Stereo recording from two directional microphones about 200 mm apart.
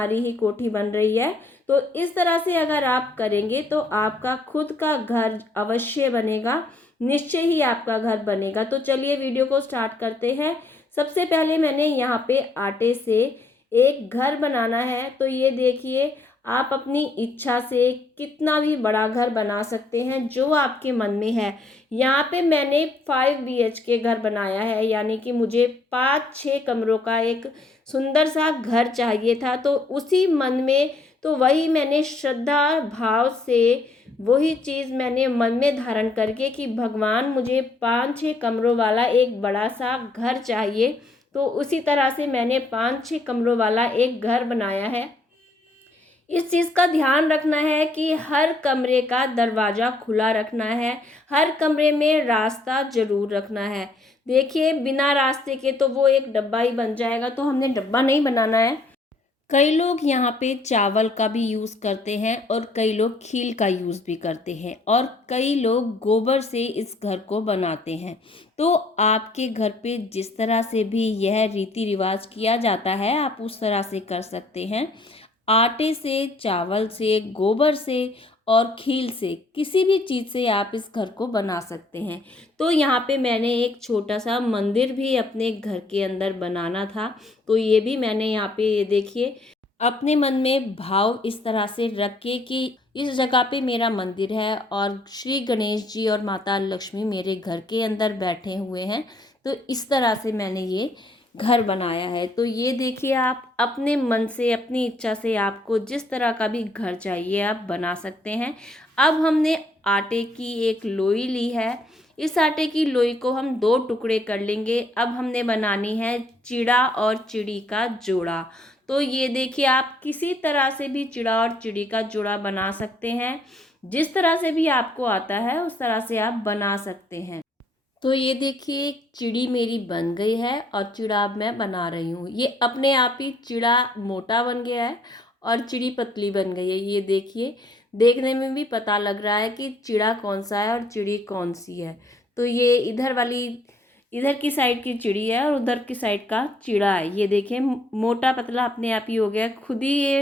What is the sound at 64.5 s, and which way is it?
A woman's voice, 35° left (ahead or behind).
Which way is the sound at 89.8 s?
35° left (ahead or behind).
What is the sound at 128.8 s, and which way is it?
A woman's voice, 20° left (ahead or behind).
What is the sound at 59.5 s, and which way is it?
A woman's voice, 35° left (ahead or behind).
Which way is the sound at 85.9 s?
5° left (ahead or behind).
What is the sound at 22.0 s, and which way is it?
A woman's voice, 10° left (ahead or behind).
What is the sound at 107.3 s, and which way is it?
A woman's voice, 5° left (ahead or behind).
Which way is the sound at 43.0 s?
5° left (ahead or behind).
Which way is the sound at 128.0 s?
25° left (ahead or behind).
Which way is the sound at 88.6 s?
5° left (ahead or behind).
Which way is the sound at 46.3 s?
5° left (ahead or behind).